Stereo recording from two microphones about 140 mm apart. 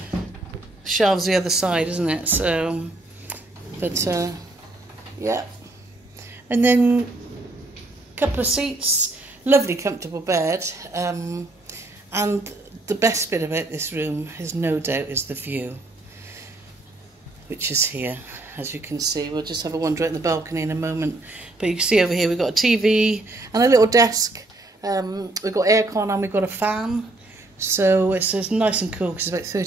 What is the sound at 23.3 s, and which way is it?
Speech, 20° right (ahead or behind).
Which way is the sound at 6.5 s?
15° right (ahead or behind).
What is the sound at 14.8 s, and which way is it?
Speech, 15° right (ahead or behind).